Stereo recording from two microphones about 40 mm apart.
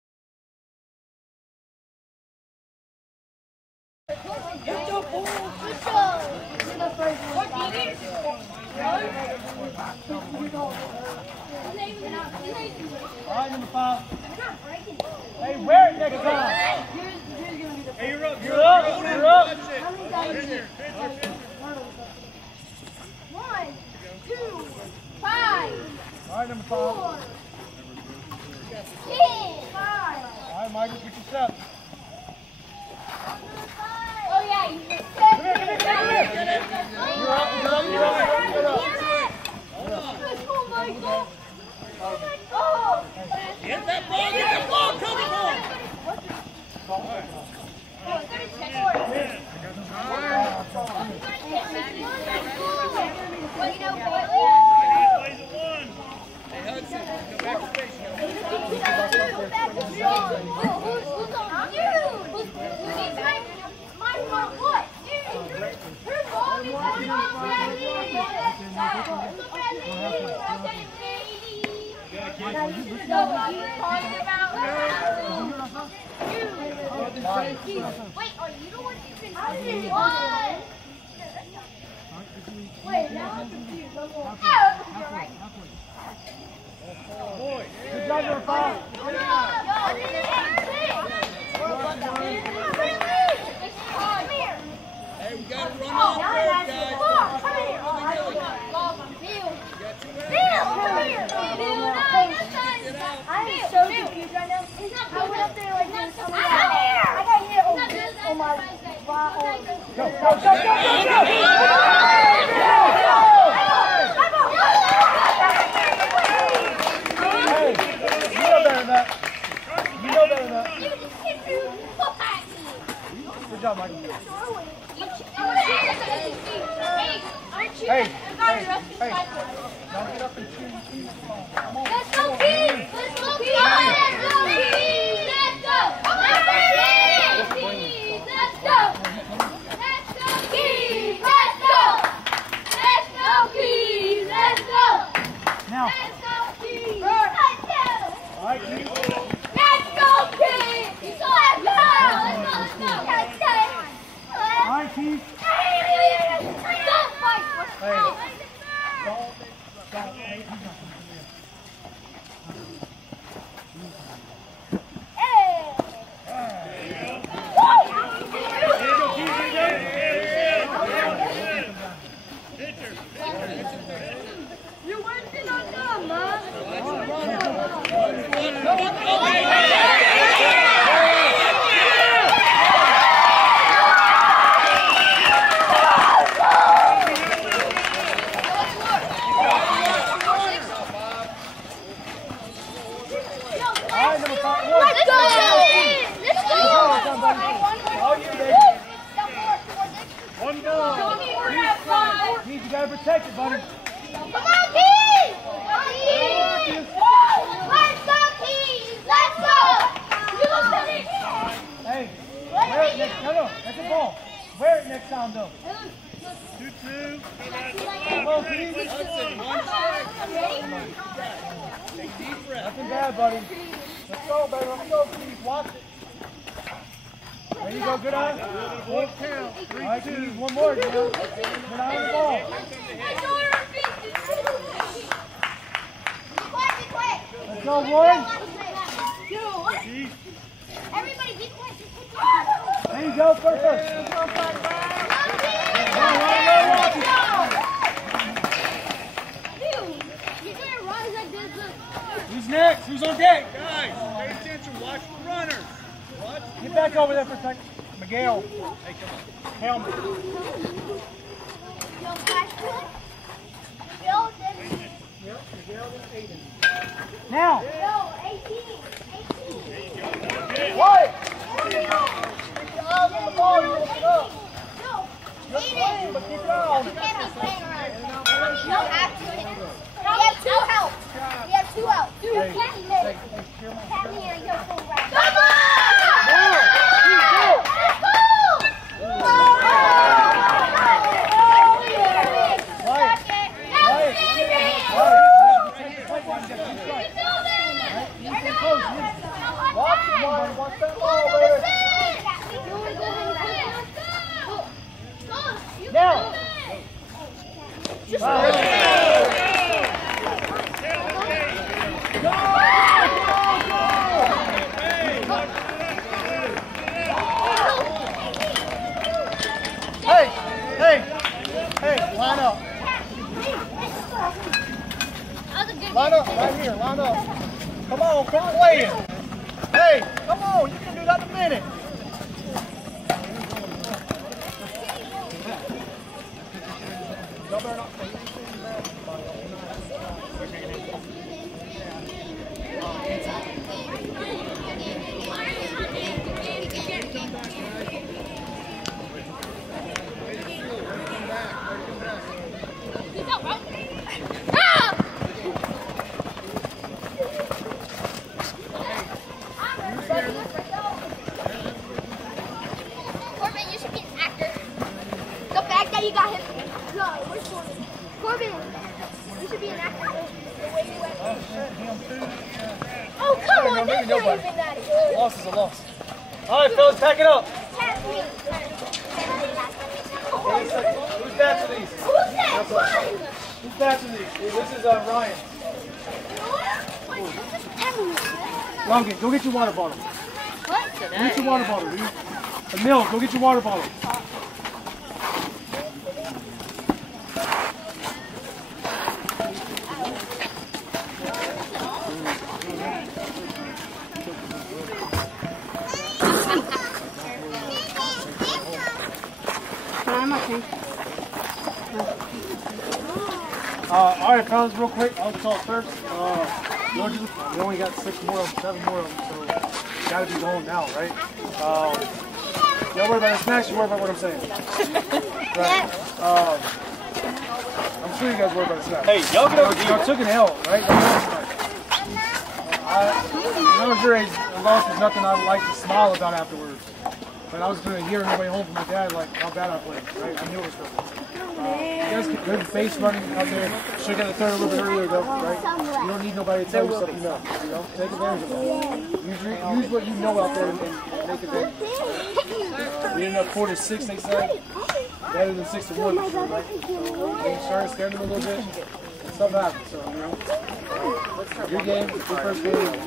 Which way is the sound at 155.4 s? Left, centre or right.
Left.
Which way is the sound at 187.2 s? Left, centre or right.
Centre.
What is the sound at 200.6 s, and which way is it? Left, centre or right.
Chatter, left.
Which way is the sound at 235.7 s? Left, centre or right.
Centre.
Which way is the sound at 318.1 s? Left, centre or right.
Centre.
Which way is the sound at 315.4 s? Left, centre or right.
Left.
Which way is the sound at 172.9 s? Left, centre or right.
Left.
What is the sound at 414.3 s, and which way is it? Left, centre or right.
Speech, right.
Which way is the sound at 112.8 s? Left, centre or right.
Left.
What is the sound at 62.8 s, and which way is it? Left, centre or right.
Children playing, left.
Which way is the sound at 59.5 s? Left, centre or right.
Left.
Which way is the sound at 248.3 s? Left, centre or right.
Left.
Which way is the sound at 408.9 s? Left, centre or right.
Right.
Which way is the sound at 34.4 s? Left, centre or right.
Left.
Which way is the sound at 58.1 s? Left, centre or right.
Left.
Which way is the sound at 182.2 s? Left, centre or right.
Left.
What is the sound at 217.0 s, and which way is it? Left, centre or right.
Speech, left.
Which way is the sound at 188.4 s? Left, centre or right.
Left.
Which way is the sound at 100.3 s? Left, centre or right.
Left.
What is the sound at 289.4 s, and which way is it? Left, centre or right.
Run, left.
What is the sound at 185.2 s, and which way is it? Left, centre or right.
Crowd, left.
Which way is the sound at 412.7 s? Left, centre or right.
Centre.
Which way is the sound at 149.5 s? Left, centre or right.
Left.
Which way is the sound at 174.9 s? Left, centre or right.
Left.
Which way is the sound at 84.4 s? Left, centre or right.
Left.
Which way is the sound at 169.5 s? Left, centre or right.
Centre.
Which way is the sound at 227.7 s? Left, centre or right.
Left.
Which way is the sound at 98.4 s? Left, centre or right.
Left.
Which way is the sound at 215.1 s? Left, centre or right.
Left.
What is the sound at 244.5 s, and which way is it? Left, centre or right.
Run, left.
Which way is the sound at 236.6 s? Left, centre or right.
Centre.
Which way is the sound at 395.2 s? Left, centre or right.
Left.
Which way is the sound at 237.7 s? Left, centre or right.
Left.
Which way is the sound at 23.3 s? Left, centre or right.
Left.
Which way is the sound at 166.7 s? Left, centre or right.
Centre.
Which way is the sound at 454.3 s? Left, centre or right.
Centre.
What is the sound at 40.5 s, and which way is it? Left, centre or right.
Children playing, left.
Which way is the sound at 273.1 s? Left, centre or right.
Left.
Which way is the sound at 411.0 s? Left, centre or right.
Right.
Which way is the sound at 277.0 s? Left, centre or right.
Left.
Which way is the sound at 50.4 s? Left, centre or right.
Left.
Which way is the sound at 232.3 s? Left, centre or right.
Centre.